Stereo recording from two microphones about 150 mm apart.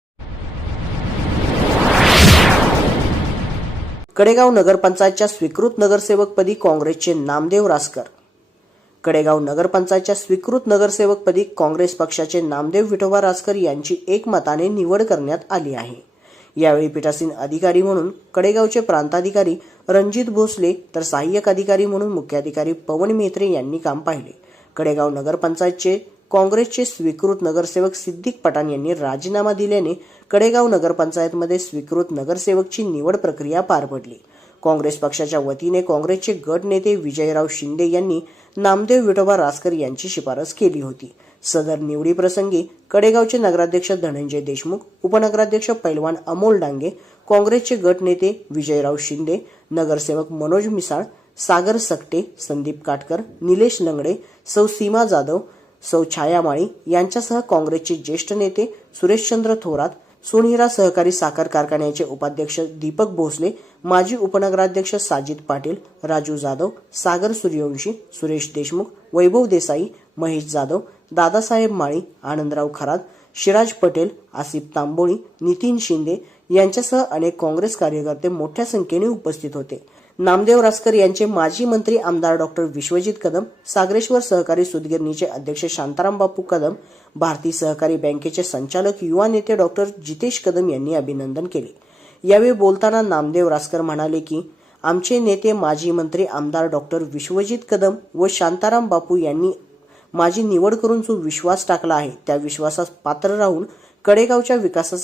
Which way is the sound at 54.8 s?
20° left (ahead or behind).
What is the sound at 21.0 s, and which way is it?
Speech, centre (ahead or behind).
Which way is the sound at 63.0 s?
5° left (ahead or behind).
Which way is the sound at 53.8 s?
5° left (ahead or behind).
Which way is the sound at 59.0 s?
15° left (ahead or behind).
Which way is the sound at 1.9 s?
Centre (ahead or behind).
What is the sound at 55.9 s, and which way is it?
Speech, 5° left (ahead or behind).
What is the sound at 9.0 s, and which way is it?
Speech, centre (ahead or behind).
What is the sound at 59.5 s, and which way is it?
Speech, 5° left (ahead or behind).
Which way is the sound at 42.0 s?
Centre (ahead or behind).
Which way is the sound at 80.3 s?
5° left (ahead or behind).